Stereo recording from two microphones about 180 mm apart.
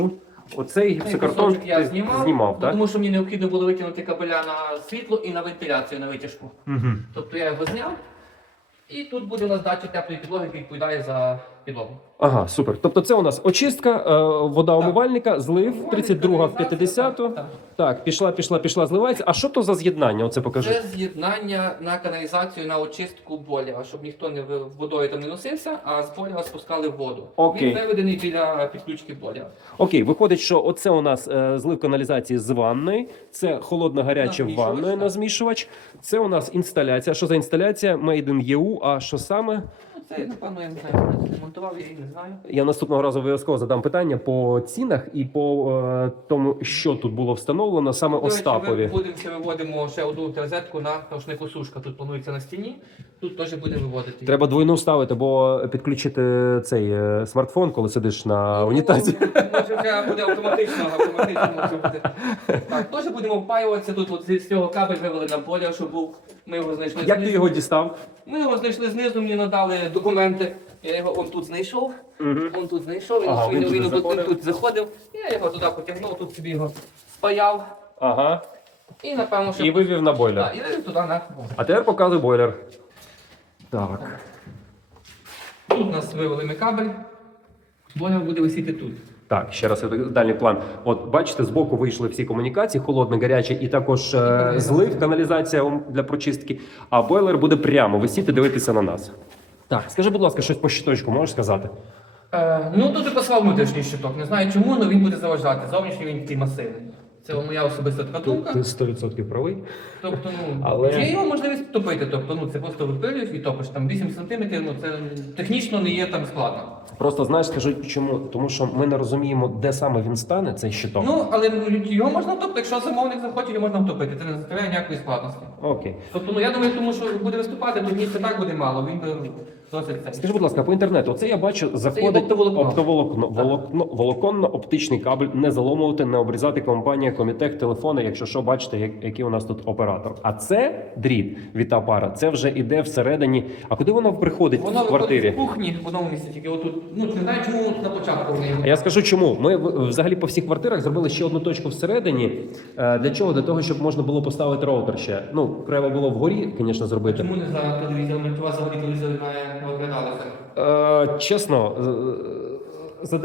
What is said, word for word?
Оцей гіпсокартон я знімав, знімав так? Тому що мені необхідно було витягнути кабеля на світло і на вентиляцію, на витяжку. Угу. Тобто я його зняв, і тут буде у нас датчик теплої підлоги, який відповідає за підлогу. Ага, супер. Тобто це у нас очистка, вода умивальника, злив, тридцять друга в п'ятдесяту. Так. так, пішла, пішла, пішла, зливається. А що то за з'єднання? Оце покажи. Це з'єднання на каналізацію, на очистку болєва, щоб ніхто не водою там не носився, а з болєва спускали воду. Окей. Він виведений біля підключки болєва. Окей, виходить, що оце у нас е, злив каналізації з ванної, це холодна гаряча ванною на змішувач. Це у нас інсталяція. Що за інсталяція? Made in ю ей, а що саме? Це, напевно, я не знаю, хто це монтував, я не знаю. Я наступного разу обов'язково задам питання по цінах і по е, тому, що тут було встановлено саме До Остапові. Ми будемо, виводимо ще одну розетку на наушникосушка. Тут планується на стіні, тут теж будемо виводити. Треба двойну ставити, бо підключити цей е, смартфон, коли сидиш на ну, унітазі. Може вже буде автоматично, автоматично може бути. Так, теж будемо впаюватися, тут от з цього кабель вивели на поле, щоб був, ми його знайшли. Як знизу. Ти його дістав? Ми його знайшли знизу, мені надали документи. Я його он тут знайшов, угу. он тут знайшов, ага, він, він, він, він тут, тут заходив. Я його туди потягнув, тут собі його спаяв. Ага. І, напевно, що... І вивів на бойлер. Так, і вивів туди на бойлер. А тепер показуй бойлер. Так. Тут у нас вивели ми кабель. Бойлер буде висіти тут. Так, ще раз дальній план. От бачите, збоку вийшли всі комунікації, холодне, гаряче і також е, злив, каналізація для прочистки. А бойлер буде прямо висіти, дивитися на нас. Так, скажи, будь ласка, щось по щиточку можеш сказати? Е, ну, тут і послав внутрішній щиток. Не знаю чому, але він буде заважати. Зовнішній він такий масивний. Це моя особиста ткатурка. Ти сто відсотків правий. Тобто, ну, але... є його можливість топити. Тобто, ну, це просто випилюєш і топиш. Там вісім сантиметрів, ну, це технічно не є там складно. Просто, знаєш, скажу чому? Тому що ми не розуміємо, де саме він стане, цей щиток. Ну, але його можна втопити. Якщо замовник захоче, його можна втопити. Це не заставляє ніякої складності. Окей. Тобто, ну, я думаю, тому що буде виступати, то місця так буде мало. Він досить... Скажи, будь ласка, по інтернету, оце я бачу, заходить оптоволокно, волокно, волоконно-оптичний кабель, не заломувати, не обрізати компанія, комітех, телефони, якщо що, бачите, який у нас тут оператор. А це дріт від апара, це вже іде всередині. А куди воно приходить воно в квартирі? Воно в кухні, в одному місці, тільки отут. Ну, не знаю, чому на початку. А я скажу чому. Ми взагалі по всіх квартирах зробили ще одну точку всередині. Для чого? Для того, щоб можна було поставити роутер ще. Ну, треба було вгорі, звісно, зробити. Чому не за телевізором? У вас взагалі телевізор не виглядалося? Чесно,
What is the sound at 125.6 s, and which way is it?
A man's voice, 40° left (ahead or behind).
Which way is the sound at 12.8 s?
25° left (ahead or behind).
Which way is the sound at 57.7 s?
30° left (ahead or behind).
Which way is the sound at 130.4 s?
45° left (ahead or behind).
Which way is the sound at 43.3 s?
20° right (ahead or behind).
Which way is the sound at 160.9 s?
30° left (ahead or behind).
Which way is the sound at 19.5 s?
5° left (ahead or behind).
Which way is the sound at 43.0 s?
5° right (ahead or behind).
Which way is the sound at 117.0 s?
30° left (ahead or behind).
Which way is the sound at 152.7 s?
20° left (ahead or behind).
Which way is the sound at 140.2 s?
40° left (ahead or behind).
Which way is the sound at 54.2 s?
40° left (ahead or behind).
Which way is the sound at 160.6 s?
50° left (ahead or behind).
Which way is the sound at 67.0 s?
20° left (ahead or behind).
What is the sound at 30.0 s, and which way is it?
Speech, 45° left (ahead or behind).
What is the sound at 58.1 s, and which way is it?
Speech, 20° left (ahead or behind).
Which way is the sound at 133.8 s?
40° left (ahead or behind).